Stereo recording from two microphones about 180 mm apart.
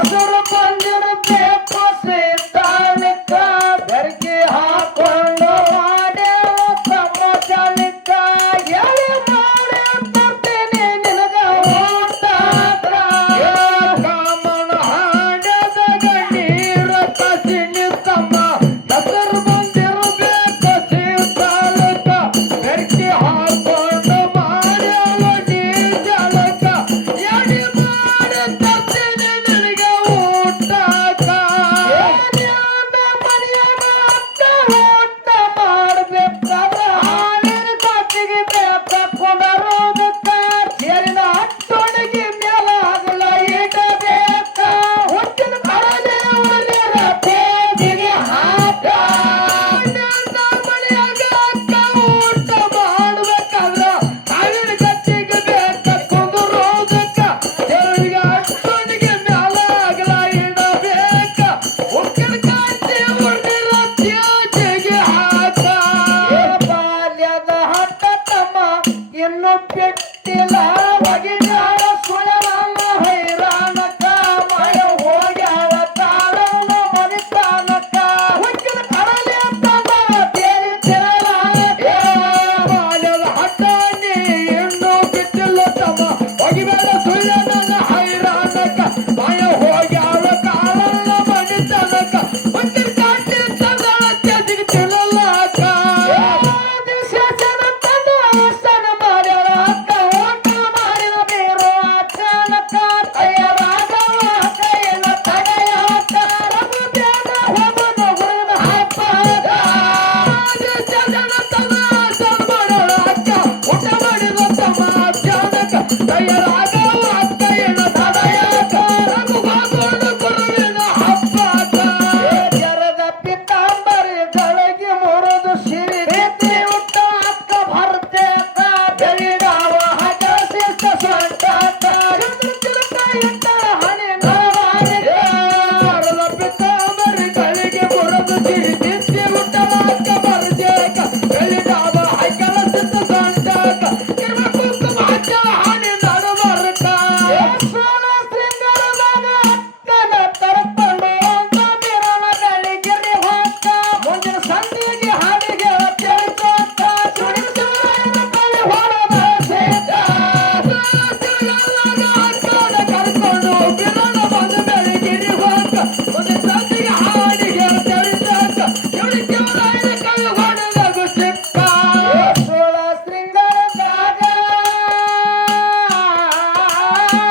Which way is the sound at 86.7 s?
65° right (ahead or behind).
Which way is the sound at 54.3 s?
65° right (ahead or behind).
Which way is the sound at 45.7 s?
65° right (ahead or behind).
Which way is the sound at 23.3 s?
65° right (ahead or behind).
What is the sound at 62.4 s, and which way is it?
Music, 65° right (ahead or behind).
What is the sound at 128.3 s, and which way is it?
Music, 65° right (ahead or behind).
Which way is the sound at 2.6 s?
65° right (ahead or behind).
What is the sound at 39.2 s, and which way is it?
Music, 65° right (ahead or behind).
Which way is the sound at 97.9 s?
65° right (ahead or behind).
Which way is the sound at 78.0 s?
65° right (ahead or behind).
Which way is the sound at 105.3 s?
65° right (ahead or behind).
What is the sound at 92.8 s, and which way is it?
Music, 65° right (ahead or behind).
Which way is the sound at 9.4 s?
70° right (ahead or behind).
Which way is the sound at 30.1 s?
65° right (ahead or behind).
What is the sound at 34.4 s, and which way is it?
Music, 65° right (ahead or behind).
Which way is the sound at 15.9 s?
65° right (ahead or behind).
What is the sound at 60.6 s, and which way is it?
Music, 65° right (ahead or behind).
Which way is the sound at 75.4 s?
65° right (ahead or behind).